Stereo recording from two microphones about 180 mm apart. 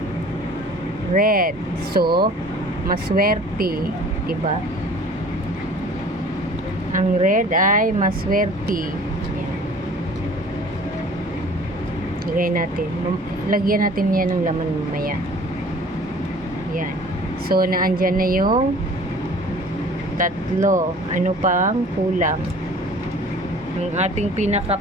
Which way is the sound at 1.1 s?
55° right (ahead or behind).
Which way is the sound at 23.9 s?
40° right (ahead or behind).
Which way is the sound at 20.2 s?
45° right (ahead or behind).